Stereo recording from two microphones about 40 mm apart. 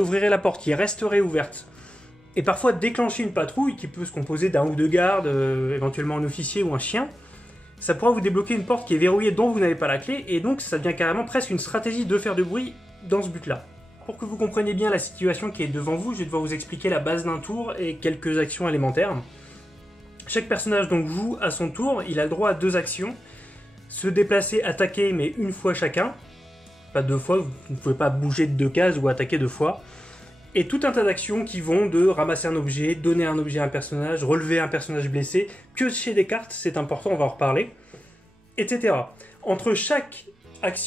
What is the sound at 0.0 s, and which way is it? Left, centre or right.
A man's voice, left.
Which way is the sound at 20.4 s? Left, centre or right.
Left.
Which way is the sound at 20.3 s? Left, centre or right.
Left.